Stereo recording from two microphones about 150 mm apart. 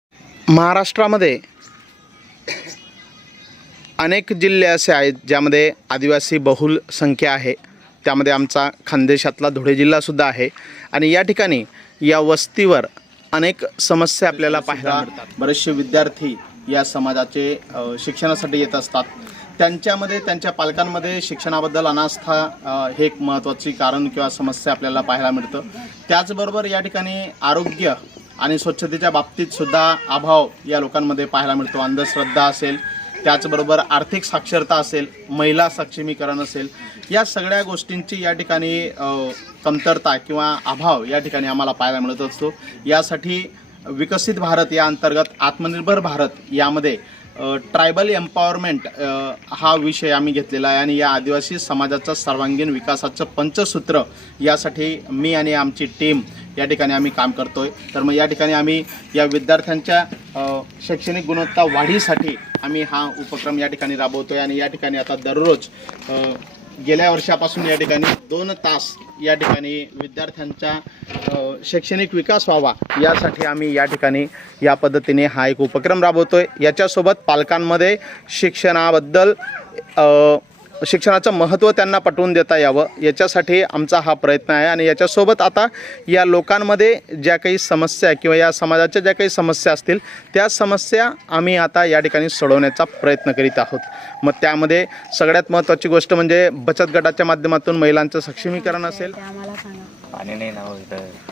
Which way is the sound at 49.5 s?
35° right (ahead or behind).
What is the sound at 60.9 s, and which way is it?
Speech, 10° right (ahead or behind).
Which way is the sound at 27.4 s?
35° right (ahead or behind).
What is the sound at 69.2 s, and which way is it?
Speech, 90° left.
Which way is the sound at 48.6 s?
40° right (ahead or behind).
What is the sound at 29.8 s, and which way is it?
A man's voice, 40° right (ahead or behind).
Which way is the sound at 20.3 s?
35° right (ahead or behind).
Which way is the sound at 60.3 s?
10° right (ahead or behind).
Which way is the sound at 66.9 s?
75° left (ahead or behind).